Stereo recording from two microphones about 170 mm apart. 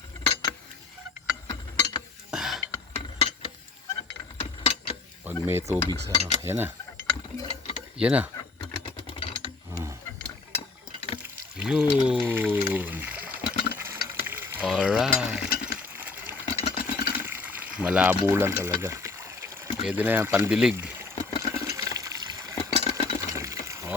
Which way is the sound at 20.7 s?
15° right (ahead or behind).